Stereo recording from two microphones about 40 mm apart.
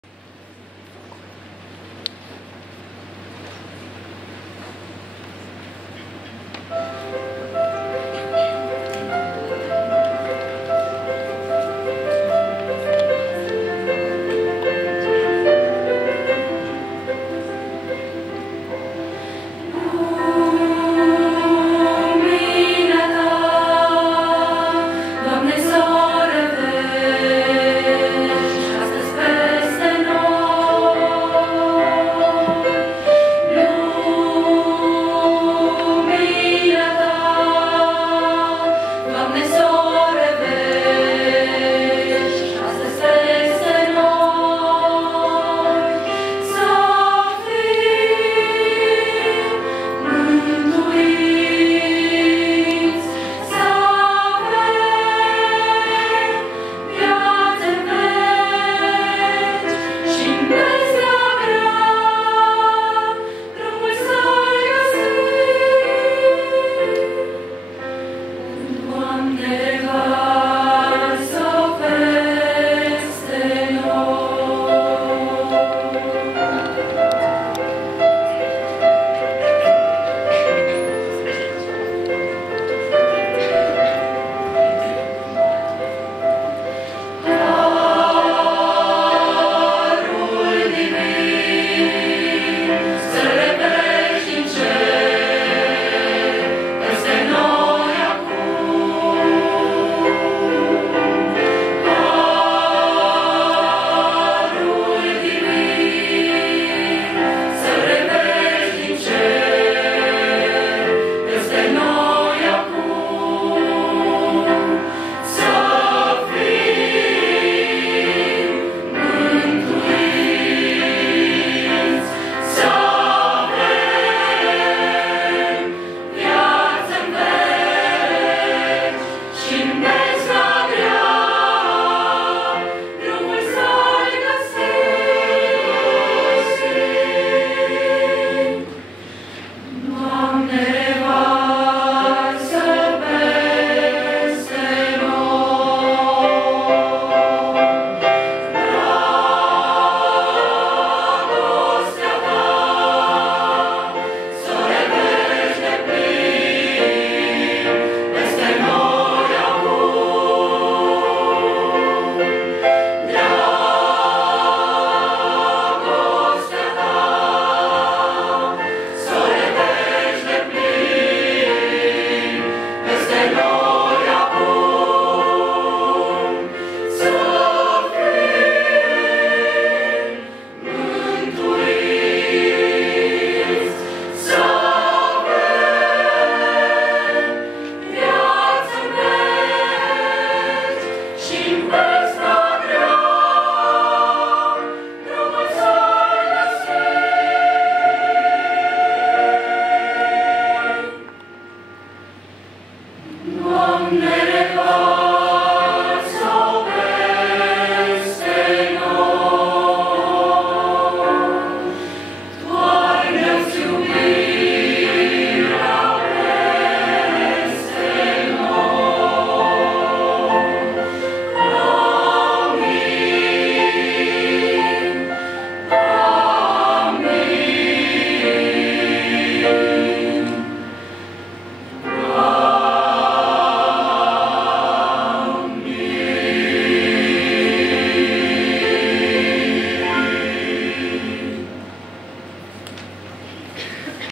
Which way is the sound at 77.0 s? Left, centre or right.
Right.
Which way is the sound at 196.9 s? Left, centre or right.
Centre.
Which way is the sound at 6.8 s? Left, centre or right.
Right.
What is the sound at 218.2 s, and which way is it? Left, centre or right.
Choir, centre.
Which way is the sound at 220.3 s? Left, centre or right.
Right.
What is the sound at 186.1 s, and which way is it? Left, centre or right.
Music, centre.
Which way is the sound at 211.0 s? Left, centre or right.
Right.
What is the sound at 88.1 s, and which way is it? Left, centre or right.
Choir, right.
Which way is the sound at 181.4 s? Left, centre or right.
Centre.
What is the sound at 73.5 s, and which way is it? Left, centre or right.
Chant, right.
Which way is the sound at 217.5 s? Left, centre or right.
Right.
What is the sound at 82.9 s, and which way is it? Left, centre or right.
Music, right.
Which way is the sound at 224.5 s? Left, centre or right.
Centre.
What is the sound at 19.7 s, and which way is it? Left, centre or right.
Music, right.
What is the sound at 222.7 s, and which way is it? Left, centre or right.
Choir, centre.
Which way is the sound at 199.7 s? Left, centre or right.
Centre.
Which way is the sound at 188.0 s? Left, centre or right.
Centre.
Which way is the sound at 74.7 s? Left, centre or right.
Right.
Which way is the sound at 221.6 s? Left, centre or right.
Centre.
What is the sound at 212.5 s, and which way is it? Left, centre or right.
Choir, centre.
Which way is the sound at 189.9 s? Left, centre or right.
Centre.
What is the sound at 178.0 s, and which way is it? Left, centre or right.
Choir, right.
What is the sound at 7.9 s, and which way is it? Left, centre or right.
Music, right.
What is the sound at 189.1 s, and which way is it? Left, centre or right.
Choir, right.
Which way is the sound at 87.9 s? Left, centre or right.
Centre.